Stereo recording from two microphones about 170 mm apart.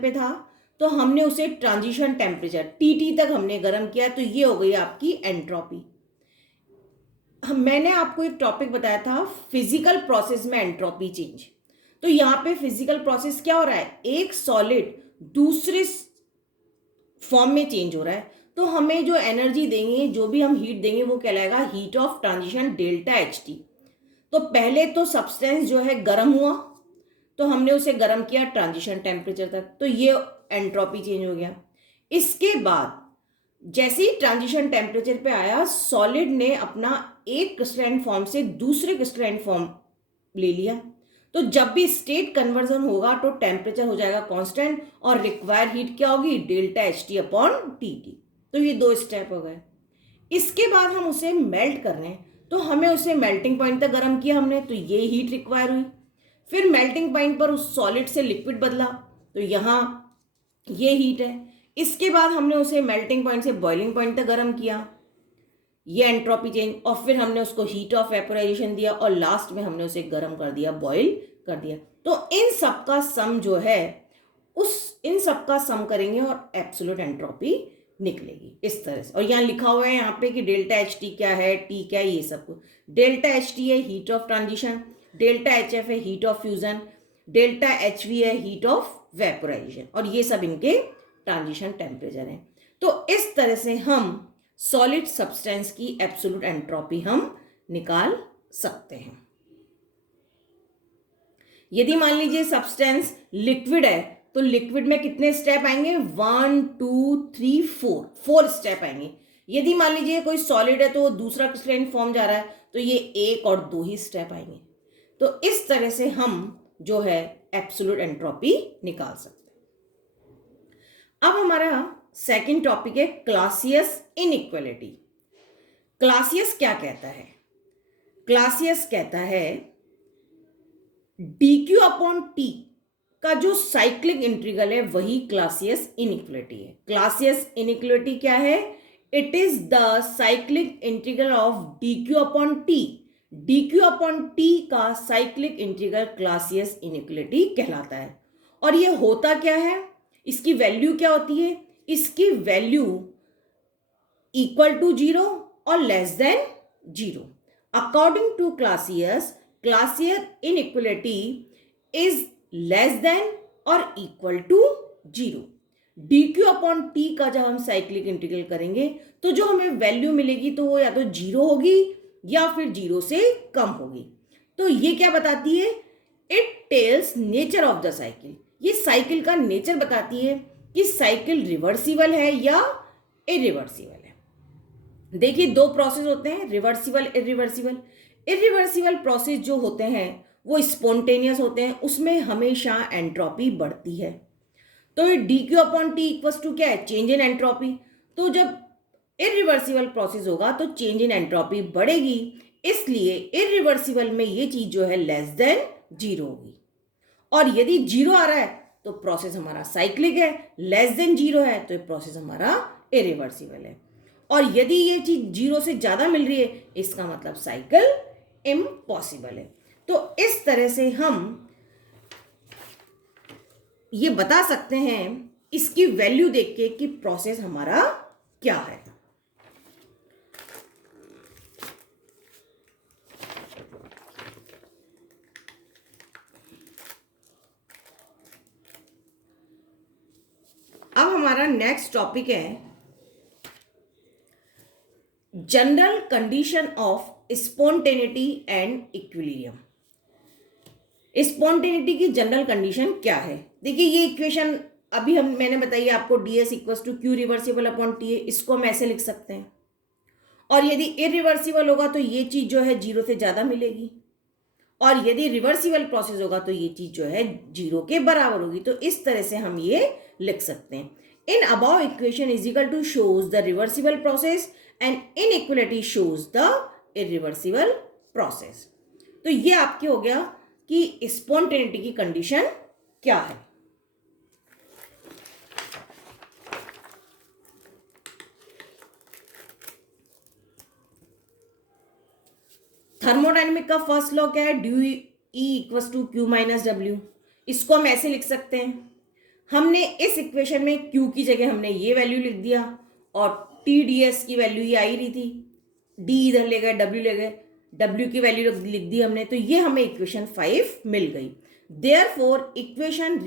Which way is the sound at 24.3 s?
40° right (ahead or behind).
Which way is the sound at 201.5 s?
45° right (ahead or behind).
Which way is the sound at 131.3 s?
45° right (ahead or behind).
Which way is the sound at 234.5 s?
10° right (ahead or behind).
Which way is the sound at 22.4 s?
40° right (ahead or behind).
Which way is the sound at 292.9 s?
50° right (ahead or behind).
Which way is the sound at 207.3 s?
45° right (ahead or behind).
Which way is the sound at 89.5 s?
45° right (ahead or behind).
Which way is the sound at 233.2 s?
45° right (ahead or behind).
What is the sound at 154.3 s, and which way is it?
A woman's voice, 45° right (ahead or behind).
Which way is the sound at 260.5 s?
50° right (ahead or behind).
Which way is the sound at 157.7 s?
45° right (ahead or behind).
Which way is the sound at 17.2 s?
40° right (ahead or behind).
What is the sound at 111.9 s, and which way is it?
A woman's voice, 45° right (ahead or behind).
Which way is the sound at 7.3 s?
40° right (ahead or behind).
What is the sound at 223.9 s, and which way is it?
A woman's voice, 55° right (ahead or behind).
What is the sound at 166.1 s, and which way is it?
A woman's voice, 45° right (ahead or behind).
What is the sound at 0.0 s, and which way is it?
A woman's voice, 40° right (ahead or behind).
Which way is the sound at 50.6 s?
40° right (ahead or behind).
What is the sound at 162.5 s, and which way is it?
A woman's voice, 45° right (ahead or behind).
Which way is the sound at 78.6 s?
45° right (ahead or behind).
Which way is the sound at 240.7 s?
55° right (ahead or behind).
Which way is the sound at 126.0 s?
45° right (ahead or behind).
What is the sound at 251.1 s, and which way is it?
A woman's voice, 45° right (ahead or behind).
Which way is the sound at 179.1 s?
45° right (ahead or behind).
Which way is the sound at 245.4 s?
50° right (ahead or behind).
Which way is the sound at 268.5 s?
50° right (ahead or behind).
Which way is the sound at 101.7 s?
45° right (ahead or behind).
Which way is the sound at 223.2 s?
40° right (ahead or behind).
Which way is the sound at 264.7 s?
45° right (ahead or behind).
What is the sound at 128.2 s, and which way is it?
A woman's voice, 50° right (ahead or behind).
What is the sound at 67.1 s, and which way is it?
A woman's voice, 40° right (ahead or behind).